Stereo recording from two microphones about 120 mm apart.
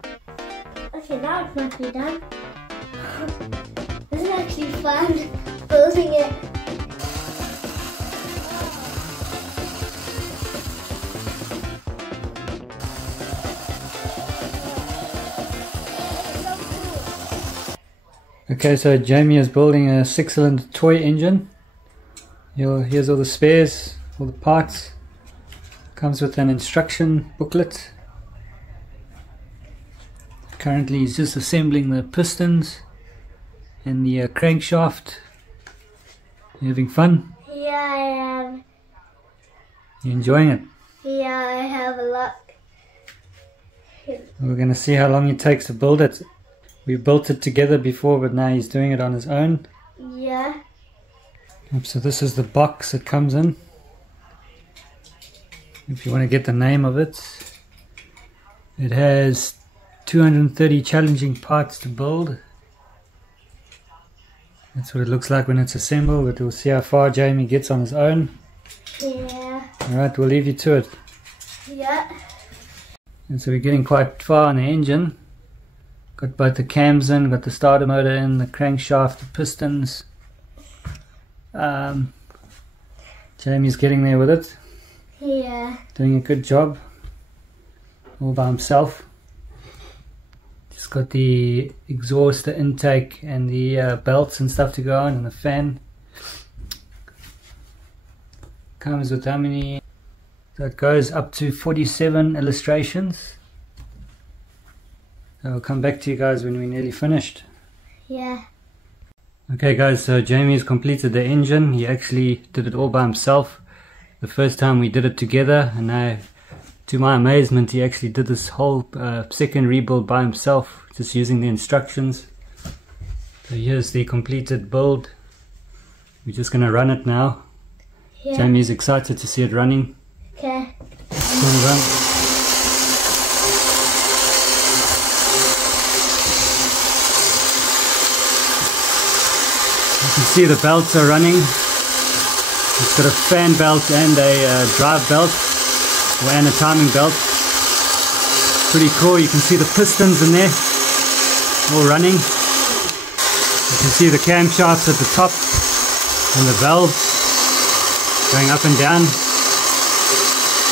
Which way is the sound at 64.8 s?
Centre (ahead or behind).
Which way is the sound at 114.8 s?
15° right (ahead or behind).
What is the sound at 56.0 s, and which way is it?
Speech, centre (ahead or behind).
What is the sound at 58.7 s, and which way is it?
Speech, 5° right (ahead or behind).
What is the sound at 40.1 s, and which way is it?
Speech, 15° right (ahead or behind).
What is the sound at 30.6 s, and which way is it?
Speech, 5° right (ahead or behind).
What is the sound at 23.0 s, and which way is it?
Speech, 10° right (ahead or behind).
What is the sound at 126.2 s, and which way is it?
Speech, 20° right (ahead or behind).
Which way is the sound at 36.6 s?
10° right (ahead or behind).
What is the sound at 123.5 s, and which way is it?
Speech, 5° right (ahead or behind).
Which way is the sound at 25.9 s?
Centre (ahead or behind).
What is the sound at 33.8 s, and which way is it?
Speech, centre (ahead or behind).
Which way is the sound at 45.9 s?
10° right (ahead or behind).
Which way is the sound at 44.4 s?
15° right (ahead or behind).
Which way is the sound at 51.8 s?
5° left (ahead or behind).